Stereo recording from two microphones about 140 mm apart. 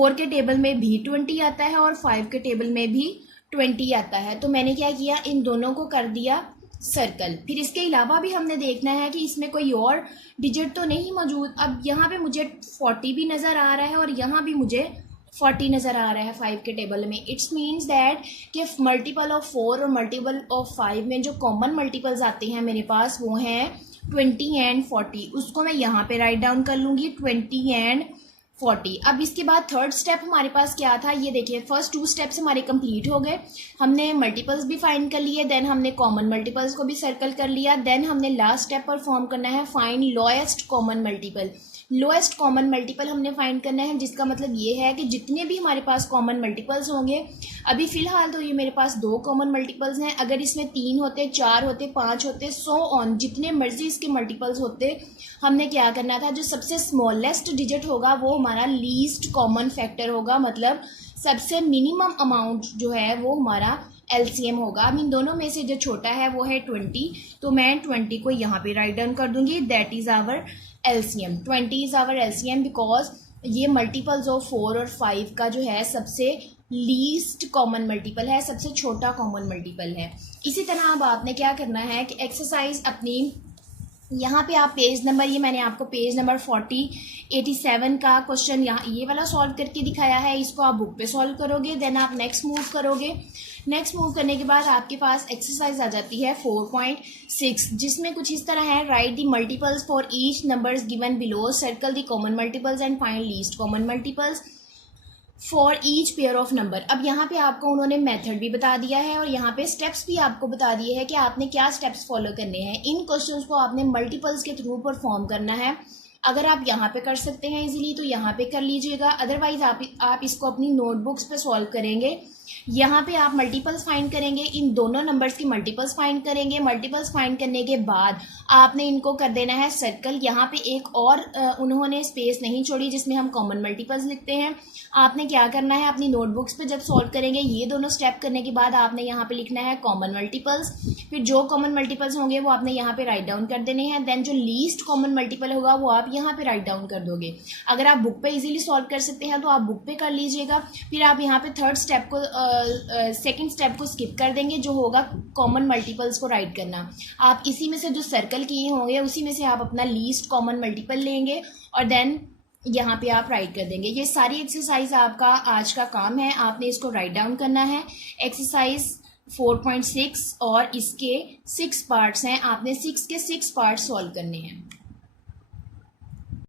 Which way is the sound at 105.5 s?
65° right (ahead or behind).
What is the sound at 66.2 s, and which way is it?
A woman's voice, 65° right (ahead or behind).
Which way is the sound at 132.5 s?
60° right (ahead or behind).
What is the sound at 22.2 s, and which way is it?
A woman's voice, 60° right (ahead or behind).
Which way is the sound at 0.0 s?
70° right (ahead or behind).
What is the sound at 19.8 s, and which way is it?
A woman's voice, 45° right (ahead or behind).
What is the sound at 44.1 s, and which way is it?
A woman's voice, 65° right (ahead or behind).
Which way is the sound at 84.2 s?
65° right (ahead or behind).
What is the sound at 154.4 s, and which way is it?
A woman's voice, 60° right (ahead or behind).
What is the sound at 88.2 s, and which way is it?
A woman's voice, 70° right (ahead or behind).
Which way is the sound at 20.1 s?
65° right (ahead or behind).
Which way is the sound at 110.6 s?
65° right (ahead or behind).